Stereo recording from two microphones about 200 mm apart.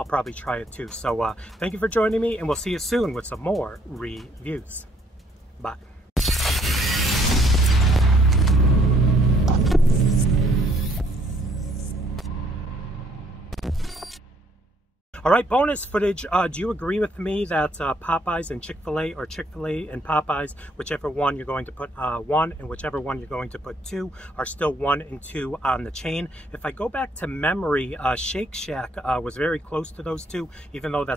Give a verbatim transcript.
I'll probably try it too. So uh, thank you for joining me, and we'll see you soon with some more reviews. Bye. All right, bonus footage. Uh, do you agree with me that uh, Popeyes and Chick-fil-A, or Chick-fil-A and Popeyes, whichever one you're going to put uh, one and whichever one you're going to put two, are still one and two on the chain? If I go back to memory, uh, Shake Shack uh, was very close to those two, even though that's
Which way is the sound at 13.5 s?
Centre (ahead or behind).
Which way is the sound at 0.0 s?
5° left (ahead or behind).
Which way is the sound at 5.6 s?
Centre (ahead or behind).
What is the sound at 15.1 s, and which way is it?
Speech, 5° left (ahead or behind).